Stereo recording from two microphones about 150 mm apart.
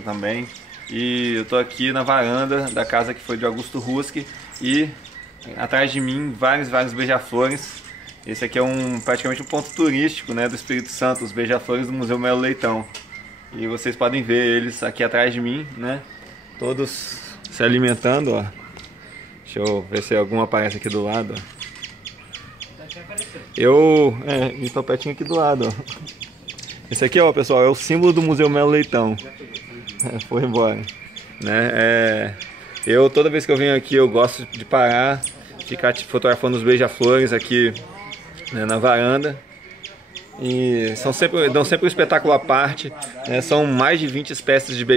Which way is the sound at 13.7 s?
10° right (ahead or behind).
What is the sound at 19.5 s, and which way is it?
Speech, 15° right (ahead or behind).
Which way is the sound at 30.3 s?
20° right (ahead or behind).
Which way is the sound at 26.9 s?
30° right (ahead or behind).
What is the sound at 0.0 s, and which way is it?
Speech, 5° right (ahead or behind).